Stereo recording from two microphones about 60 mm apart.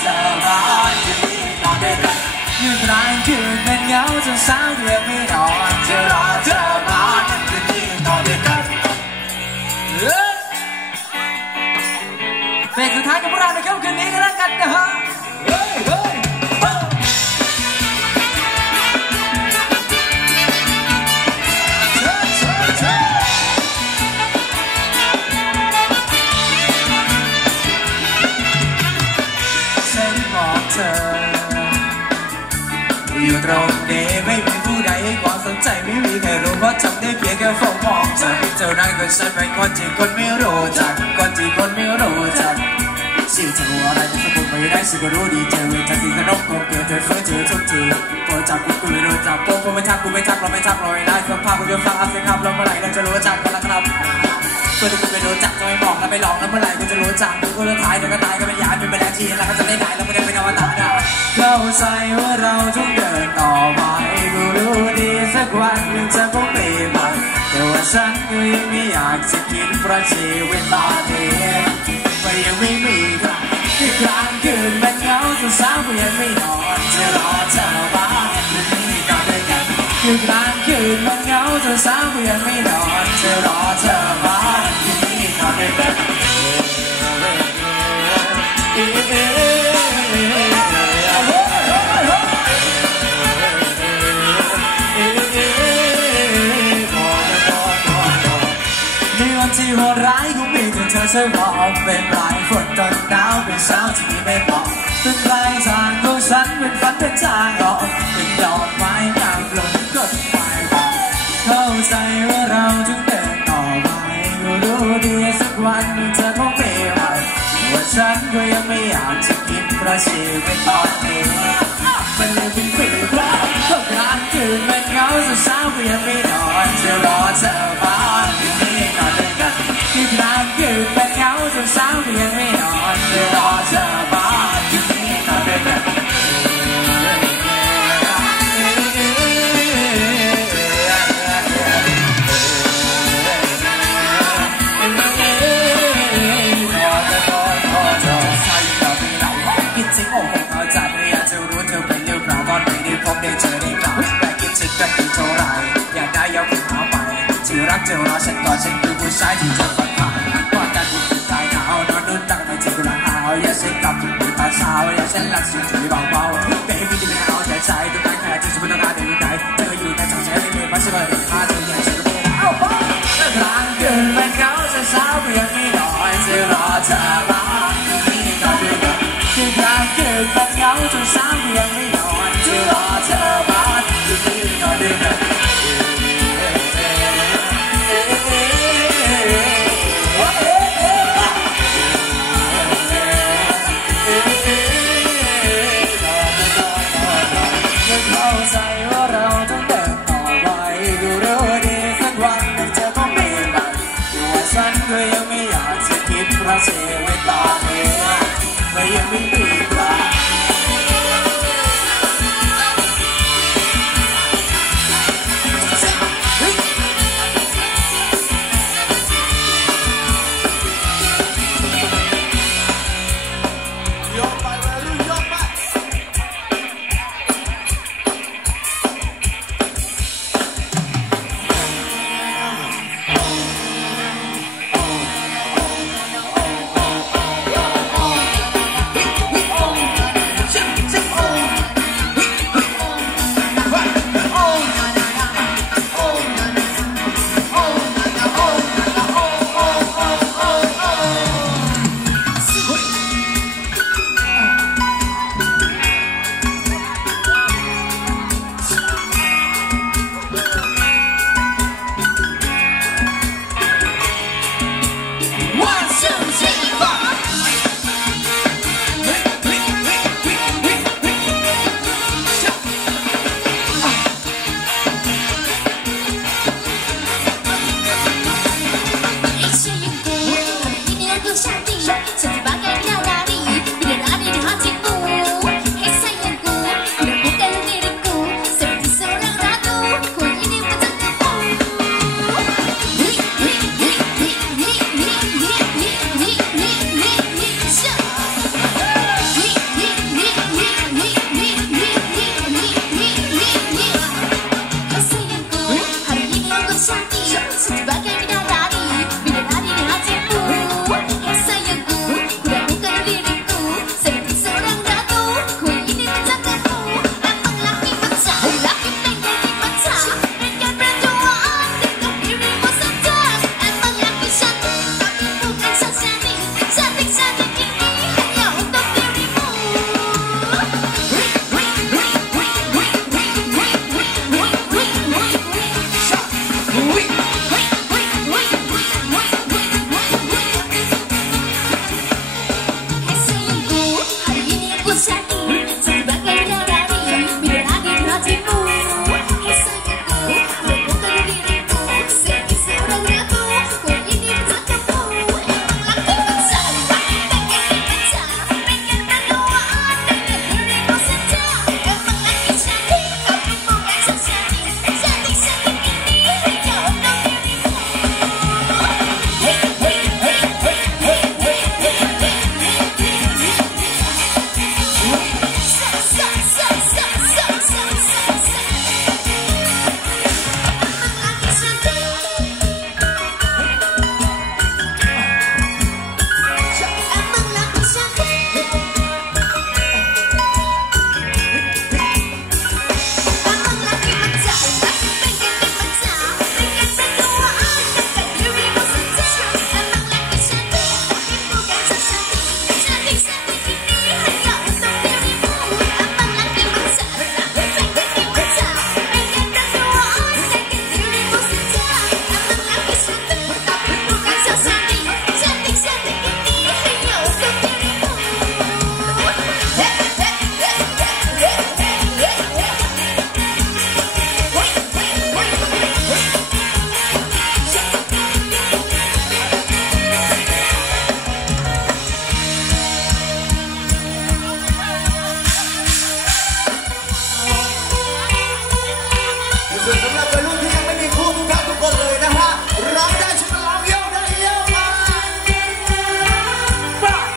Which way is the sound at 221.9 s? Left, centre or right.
Right.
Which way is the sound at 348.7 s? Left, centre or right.
Centre.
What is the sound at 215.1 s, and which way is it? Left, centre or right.
Music, right.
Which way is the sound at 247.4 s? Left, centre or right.
Centre.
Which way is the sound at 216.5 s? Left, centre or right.
Centre.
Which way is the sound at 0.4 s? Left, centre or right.
Right.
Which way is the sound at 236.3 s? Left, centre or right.
Right.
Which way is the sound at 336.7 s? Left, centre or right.
Centre.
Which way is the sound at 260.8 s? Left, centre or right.
Left.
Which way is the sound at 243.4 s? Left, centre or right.
Centre.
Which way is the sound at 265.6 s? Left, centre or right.
Centre.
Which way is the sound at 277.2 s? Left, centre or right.
Centre.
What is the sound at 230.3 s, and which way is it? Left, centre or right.
Music, right.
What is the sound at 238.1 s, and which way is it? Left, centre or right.
Music, centre.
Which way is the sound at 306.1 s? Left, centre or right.
Centre.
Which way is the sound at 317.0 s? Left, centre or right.
Centre.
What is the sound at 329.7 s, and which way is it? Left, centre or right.
Music, centre.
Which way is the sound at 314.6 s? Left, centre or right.
Centre.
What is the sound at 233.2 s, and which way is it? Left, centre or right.
Music, right.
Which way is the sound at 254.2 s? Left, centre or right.
Left.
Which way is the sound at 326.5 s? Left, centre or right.
Centre.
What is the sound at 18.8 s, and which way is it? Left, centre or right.
Music, centre.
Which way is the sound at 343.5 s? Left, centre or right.
Centre.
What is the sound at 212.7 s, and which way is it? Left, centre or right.
Music, right.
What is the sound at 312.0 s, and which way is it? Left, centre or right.
Music, centre.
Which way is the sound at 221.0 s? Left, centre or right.
Right.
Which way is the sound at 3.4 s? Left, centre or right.
Centre.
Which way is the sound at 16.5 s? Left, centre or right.
Centre.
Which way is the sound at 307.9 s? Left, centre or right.
Centre.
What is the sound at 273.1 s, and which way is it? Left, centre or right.
Music, centre.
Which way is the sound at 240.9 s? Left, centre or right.
Centre.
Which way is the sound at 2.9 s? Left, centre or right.
Centre.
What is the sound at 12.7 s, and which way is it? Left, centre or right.
Music, left.